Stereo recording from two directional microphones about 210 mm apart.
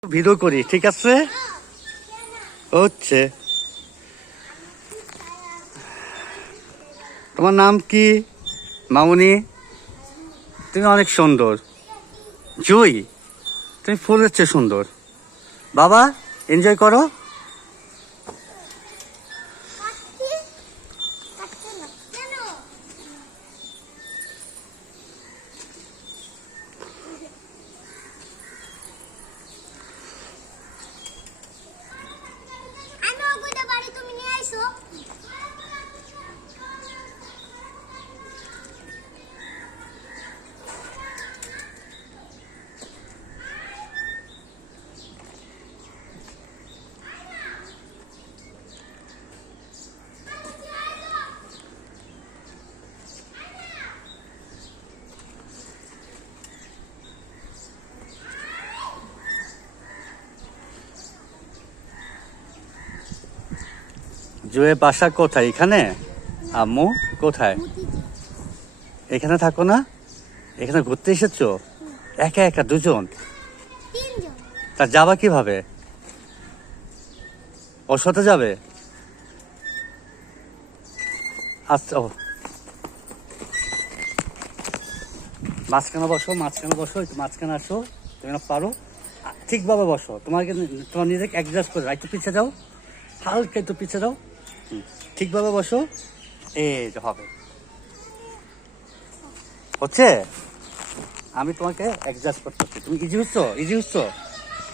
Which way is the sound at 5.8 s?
10° left (ahead or behind).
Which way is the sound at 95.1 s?
Centre (ahead or behind).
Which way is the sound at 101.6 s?
15° right (ahead or behind).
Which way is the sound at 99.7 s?
10° left (ahead or behind).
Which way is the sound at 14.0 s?
10° right (ahead or behind).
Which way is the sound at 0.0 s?
15° right (ahead or behind).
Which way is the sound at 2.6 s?
20° right (ahead or behind).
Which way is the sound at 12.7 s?
10° left (ahead or behind).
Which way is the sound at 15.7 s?
10° left (ahead or behind).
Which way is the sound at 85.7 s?
10° right (ahead or behind).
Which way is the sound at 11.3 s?
10° right (ahead or behind).